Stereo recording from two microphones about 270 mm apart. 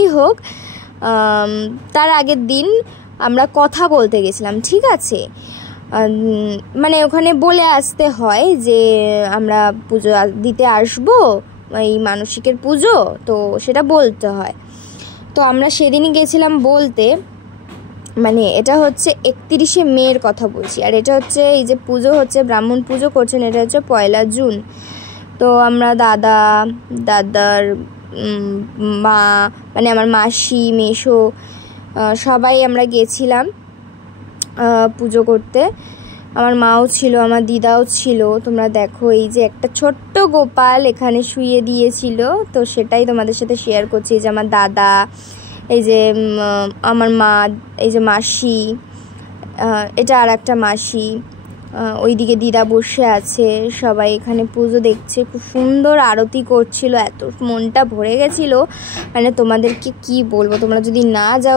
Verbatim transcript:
হোক, তার আগের দিন আমরা কথা বলতে গেছিলাম, ঠিক আছে। মানে ওখানে বলে আসতে হয় যে আমরা পুজো দিতে আসবো, এই মানসিকের পুজো, তো সেটা বলতে হয়। তো আমরা সেদিনই গেছিলাম বলতে, মানে এটা হচ্ছে একত্রিশে মের কথা বলছি, আর এটা হচ্ছে এই যে পুজো হচ্ছে ব্রাহ্মণ পুজো করছেন, এটা হচ্ছে পয়লা জুন। তো আমরা দাদা, দাদার মা, মানে আমার মাসি, মেশো, সবাই আমরা গেছিলাম পুজো করতে। আমার মাও ছিল, আমার দিদাও ছিল। তোমরা দেখো এই যে একটা ছোট্ট গোপাল এখানে শুয়ে দিয়েছিল, তো সেটাই তোমাদের সাথে শেয়ার করছি। এই যে আমার দাদা, এই যে আমার মা, এই যে মাসি, এটা আর একটা মাসি, ওইদিকে দিদা বসে আছে, সবাই এখানে পুজো দেখছে। খুব সুন্দর আরতি করছিল, এত মনটা ভরে গেছিলো, মানে তোমাদেরকে কি বলবো, তোমরা যদি না যাও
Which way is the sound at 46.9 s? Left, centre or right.
Centre.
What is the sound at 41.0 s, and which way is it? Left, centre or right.
Speech, centre.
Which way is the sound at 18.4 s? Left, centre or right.
Centre.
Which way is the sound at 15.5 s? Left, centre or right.
Centre.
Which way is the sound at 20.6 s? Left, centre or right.
Centre.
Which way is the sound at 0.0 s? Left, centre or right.
Centre.